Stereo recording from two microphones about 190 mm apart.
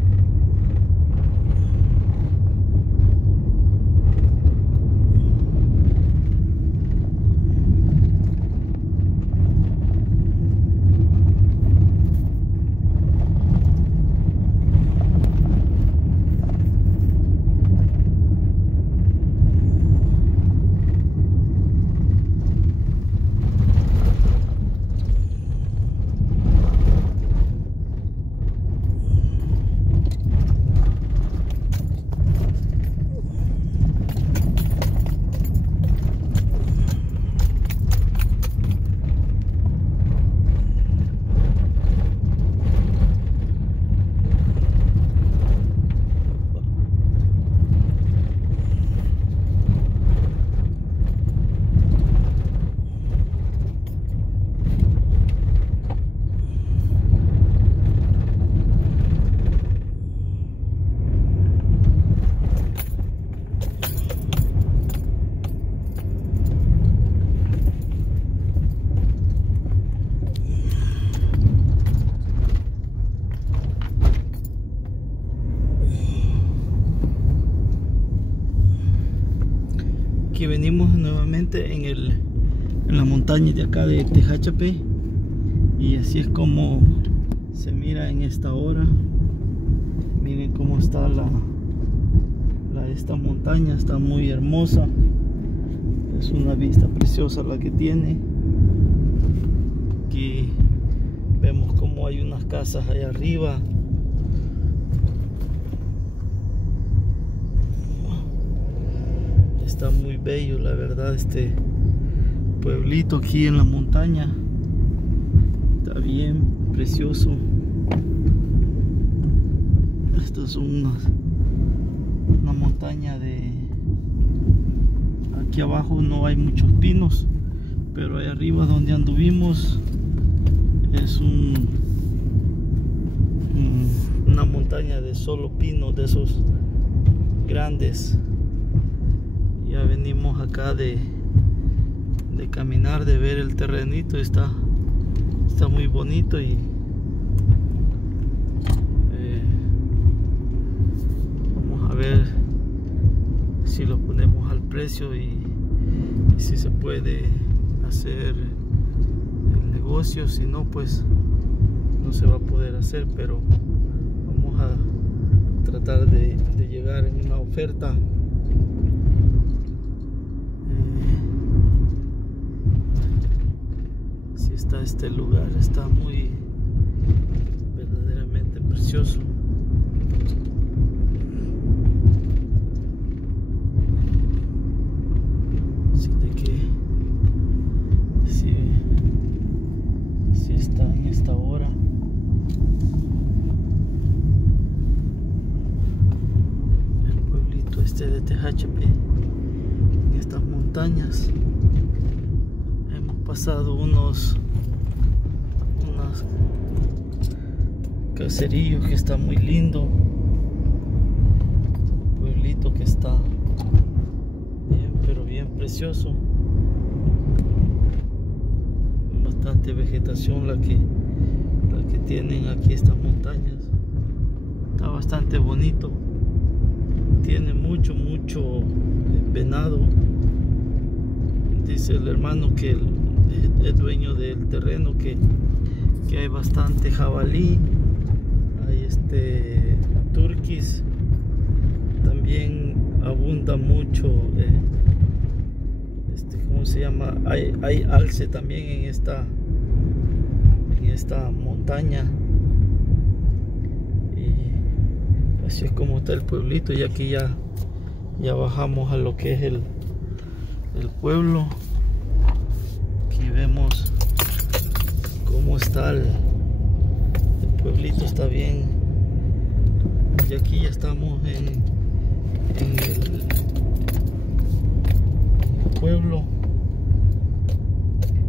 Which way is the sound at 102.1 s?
5° left (ahead or behind).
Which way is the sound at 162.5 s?
10° left (ahead or behind).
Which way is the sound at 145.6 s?
Centre (ahead or behind).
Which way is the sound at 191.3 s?
45° right (ahead or behind).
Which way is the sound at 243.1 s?
5° right (ahead or behind).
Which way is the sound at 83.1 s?
15° right (ahead or behind).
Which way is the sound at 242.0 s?
5° right (ahead or behind).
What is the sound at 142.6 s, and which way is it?
Speech, centre (ahead or behind).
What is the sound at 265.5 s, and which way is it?
Speech, centre (ahead or behind).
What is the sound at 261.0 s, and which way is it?
Speech, 10° left (ahead or behind).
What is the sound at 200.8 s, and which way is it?
Vehicle, 20° left (ahead or behind).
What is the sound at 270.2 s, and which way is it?
Speech, centre (ahead or behind).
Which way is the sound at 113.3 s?
5° left (ahead or behind).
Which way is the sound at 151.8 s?
Centre (ahead or behind).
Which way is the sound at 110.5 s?
5° left (ahead or behind).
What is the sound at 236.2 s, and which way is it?
Speech, 5° right (ahead or behind).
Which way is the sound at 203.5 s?
15° left (ahead or behind).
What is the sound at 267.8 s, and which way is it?
Speech, centre (ahead or behind).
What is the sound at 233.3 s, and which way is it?
Speech, centre (ahead or behind).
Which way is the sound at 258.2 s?
Centre (ahead or behind).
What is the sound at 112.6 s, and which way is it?
Speech, 10° left (ahead or behind).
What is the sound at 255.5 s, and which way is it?
Speech, 10° right (ahead or behind).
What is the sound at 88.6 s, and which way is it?
Speech, 35° right (ahead or behind).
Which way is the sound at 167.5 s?
5° left (ahead or behind).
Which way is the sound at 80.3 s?
5° left (ahead or behind).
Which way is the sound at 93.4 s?
35° right (ahead or behind).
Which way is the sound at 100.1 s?
Centre (ahead or behind).